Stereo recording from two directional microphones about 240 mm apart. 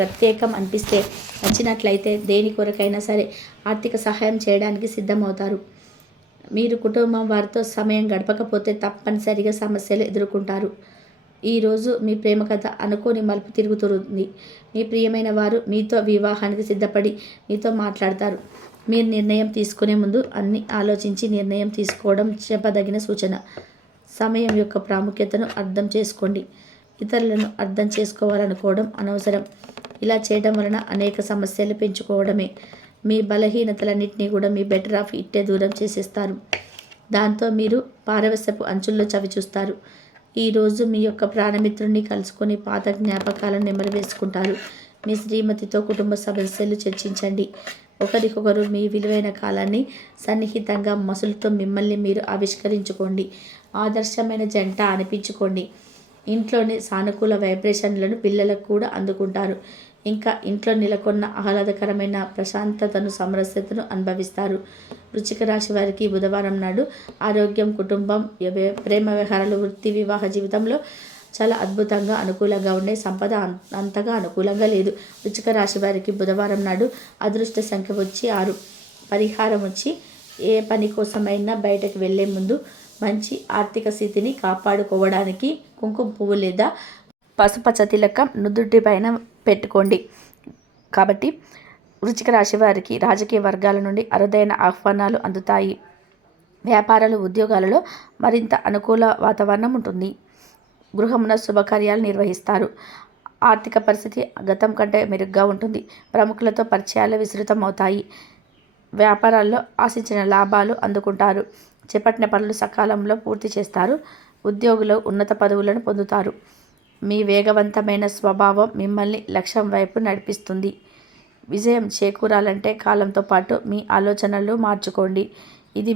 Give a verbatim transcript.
ప్రత్యేకం అనిపిస్తే నచ్చినట్లయితే దేని కొరకైనా సరే ఆర్థిక సహాయం చేయడానికి సిద్ధమవుతారు. మీరు కుటుంబం వారితో సమయం గడపకపోతే తప్పనిసరిగా సమస్యలు ఎదుర్కొంటారు. ఈరోజు మీ ప్రేమ కథ అనుకోని మలుపు తిరుగుతుంది. మీ ప్రియమైన వారు మీతో వివాహానికి సిద్ధపడి మీతో మాట్లాడతారు. మీరు నిర్ణయం తీసుకునే ముందు అన్ని ఆలోచించి నిర్ణయం తీసుకోవడం చెప్పదగిన సూచన. సమయం యొక్క ప్రాముఖ్యతను అర్థం చేసుకోండి. ఇతరులను అర్థం చేసుకోవాలనుకోవడం అనవసరం. ఇలా చేయడం వలన అనేక సమస్యలు పెంచుకోవడమే. మీ బలహీనతలన్నింటినీ కూడా మీ బెటర్ ఆఫ్ ఇట్టే దూరం చేసేస్తారు. దాంతో మీరు పారవస్యపు అంచుల్లో చవిచూస్తారు. ఈరోజు మీ యొక్క ప్రాణమిత్రుడిని కలుసుకొని పాత జ్ఞాపకాలను నెమరు వేసుకుంటారు. మీ శ్రీమతితో కుటుంబ సమస్యలు చర్చించండి. ఒకరికొకరు మీ విలువైన కాలాన్ని సన్నిహితంగా మసులుతో మిమ్మల్ని మీరు ఆవిష్కరించుకోండి. ఆదర్శమైన జంట అనిపించుకోండి. ఇంట్లోని సానుకూల వైబ్రేషన్లను పిల్లలకు కూడా అందుకుంటారు. ఇంకా ఇంట్లో నెలకొన్న ఆహ్లాదకరమైన ప్రశాంతతను సమరస్యతను అనుభవిస్తారు. వృశ్చిక రాశి వారికి బుధవారం నాడు ఆరోగ్యం, కుటుంబం, ప్రేమ వ్యవహారాలు, వృత్తి, వివాహ జీవితంలో చాలా అద్భుతంగా అనుకూలంగా ఉండే. సంపద అంతగా అనుకూలంగా లేదు. వృశ్చిక రాశి వారికి బుధవారం నాడు అదృష్ట సంఖ్య వచ్చి ఆరు. పరిహారం వచ్చి ఏ పని కోసమైనా బయటకు వెళ్లే ముందు మంచి ఆర్థిక స్థితిని కాపాడుకోవడానికి కుంకుమ పువ్వు లేదా పసుపచ్చ తిలకం నుదుటి పైన పెట్టుకోండి. కాబట్టి వృశ్చిక రాశి వారికి రాజకీయ వర్గాల నుండి అరుదైన ఆహ్వానాలు అందుతాయి. వ్యాపారాలు, ఉద్యోగాలలో మరింత అనుకూల వాతావరణం ఉంటుంది. గృహమున శుభకార్యాలు నిర్వహిస్తారు. ఆర్థిక పరిస్థితి గతం కంటే మెరుగ్గా ఉంటుంది. ప్రముఖులతో పరిచయాలు విస్తృతం అవుతాయి. వ్యాపారాల్లో ఆశించిన లాభాలు అందుకుంటారు. చేపట్టిన పనులు సకాలంలో పూర్తి చేస్తారు. ఉద్యోగులు ఉన్నత పదవులను పొందుతారు. మీ వేగవంతమైన స్వభావం మిమ్మల్ని లక్ష్యం వైపు నడిపిస్తుంది. విజయం చేకూరాలంటే కాలంతో పాటు మీ ఆలోచనలు మార్చుకోండి. ఇది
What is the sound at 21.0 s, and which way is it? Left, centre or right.
Speech, centre.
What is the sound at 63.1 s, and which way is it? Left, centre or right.
Speech, centre.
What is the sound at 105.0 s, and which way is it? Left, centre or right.
A woman's voice, centre.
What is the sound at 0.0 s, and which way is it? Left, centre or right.
A woman's voice, centre.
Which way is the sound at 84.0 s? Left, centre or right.
Centre.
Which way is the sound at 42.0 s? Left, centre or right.
Centre.